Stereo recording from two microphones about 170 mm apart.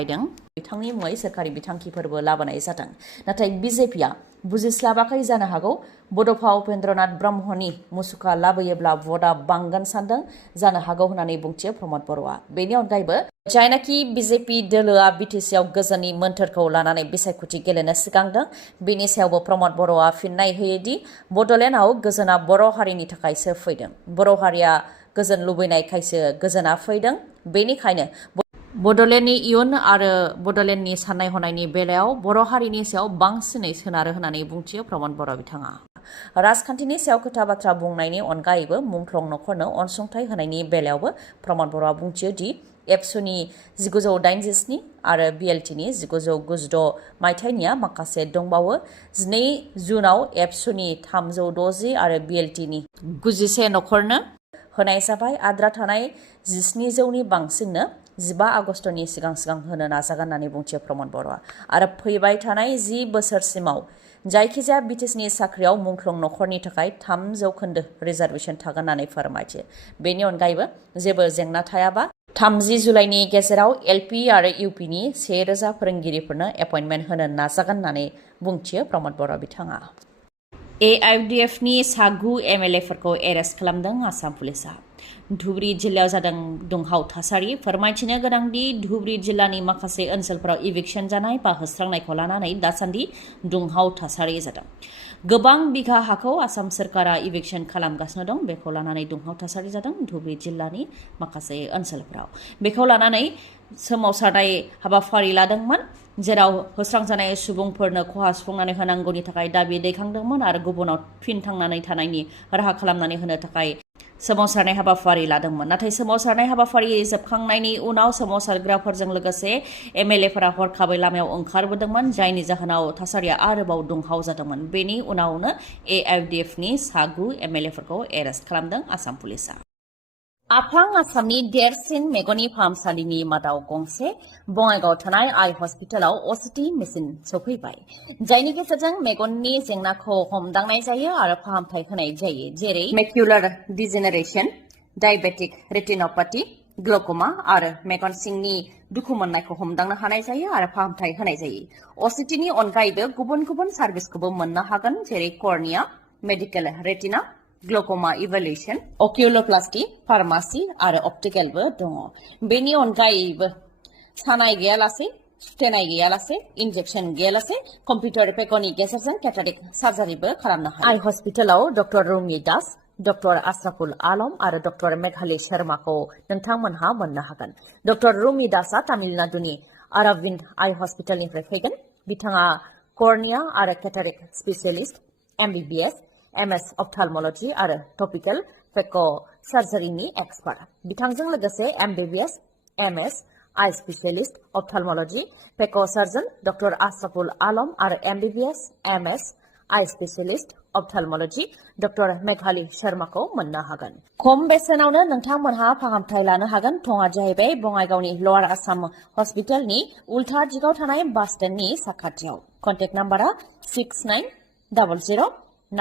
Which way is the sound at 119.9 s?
40° right (ahead or behind).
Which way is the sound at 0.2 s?
25° right (ahead or behind).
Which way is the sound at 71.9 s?
25° right (ahead or behind).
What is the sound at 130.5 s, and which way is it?
A woman's voice, 30° right (ahead or behind).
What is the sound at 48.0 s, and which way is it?
A woman's voice, 25° right (ahead or behind).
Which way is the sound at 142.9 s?
15° right (ahead or behind).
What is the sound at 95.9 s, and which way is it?
A woman's voice, 40° right (ahead or behind).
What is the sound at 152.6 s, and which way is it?
A woman's voice, centre (ahead or behind).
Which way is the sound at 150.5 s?
Centre (ahead or behind).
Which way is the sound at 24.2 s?
25° right (ahead or behind).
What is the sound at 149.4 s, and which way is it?
A woman's voice, 5° right (ahead or behind).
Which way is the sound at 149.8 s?
20° right (ahead or behind).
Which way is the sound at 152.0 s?
15° right (ahead or behind).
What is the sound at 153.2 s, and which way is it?
Speech, 10° right (ahead or behind).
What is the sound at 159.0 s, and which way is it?
A woman's voice, 35° right (ahead or behind).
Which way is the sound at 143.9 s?
20° right (ahead or behind).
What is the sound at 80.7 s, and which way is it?
A woman's voice, 40° right (ahead or behind).